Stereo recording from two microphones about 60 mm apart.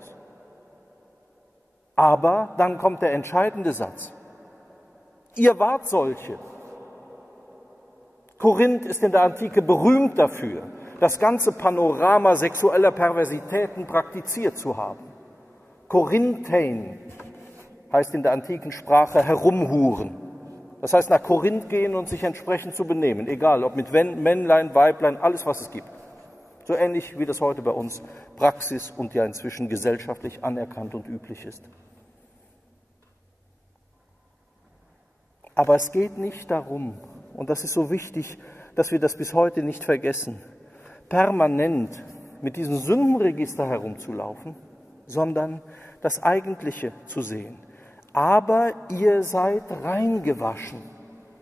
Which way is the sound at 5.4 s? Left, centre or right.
Left.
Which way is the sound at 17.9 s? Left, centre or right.
Left.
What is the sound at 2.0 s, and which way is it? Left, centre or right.
A man's voice, left.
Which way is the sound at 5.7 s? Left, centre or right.
Left.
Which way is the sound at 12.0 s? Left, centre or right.
Left.